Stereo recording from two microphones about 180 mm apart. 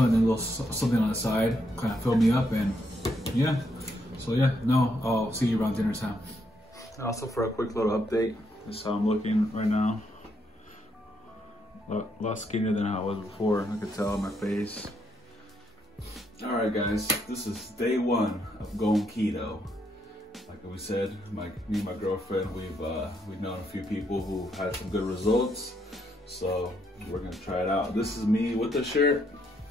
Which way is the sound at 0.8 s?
Centre (ahead or behind).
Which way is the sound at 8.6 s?
35° left (ahead or behind).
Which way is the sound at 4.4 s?
15° left (ahead or behind).